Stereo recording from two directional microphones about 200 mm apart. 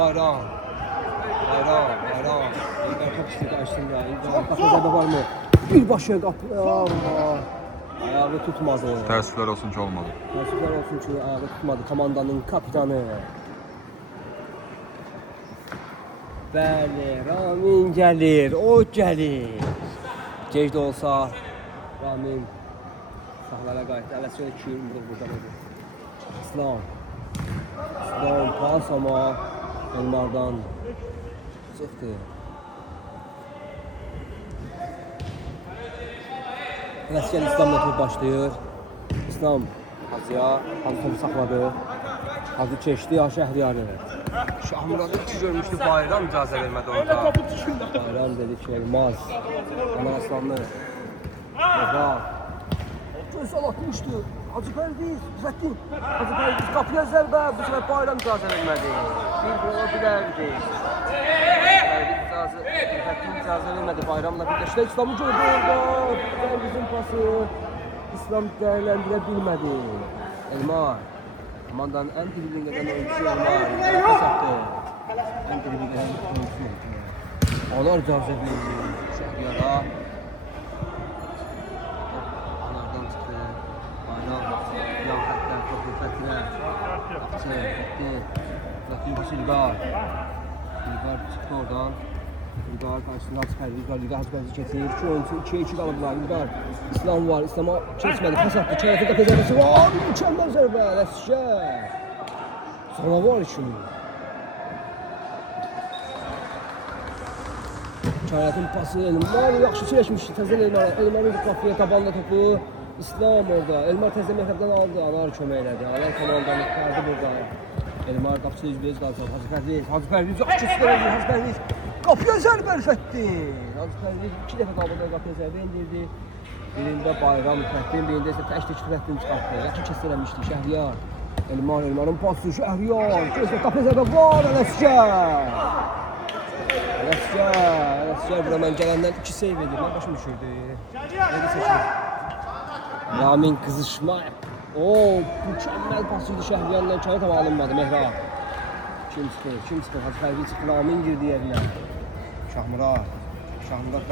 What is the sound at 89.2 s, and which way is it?
Speech, 35° right (ahead or behind).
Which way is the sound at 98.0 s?
55° right (ahead or behind).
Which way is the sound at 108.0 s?
Centre (ahead or behind).